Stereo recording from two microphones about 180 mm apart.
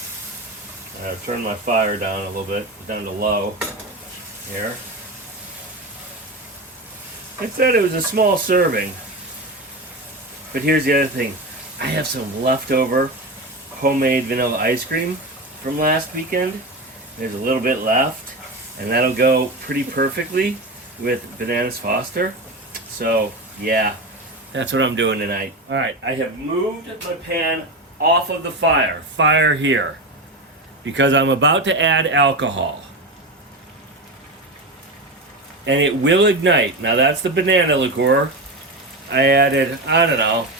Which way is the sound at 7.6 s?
60° right (ahead or behind).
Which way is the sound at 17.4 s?
50° right (ahead or behind).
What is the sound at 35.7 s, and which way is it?
Speech, 85° right.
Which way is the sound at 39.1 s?
65° right (ahead or behind).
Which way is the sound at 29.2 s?
90° right.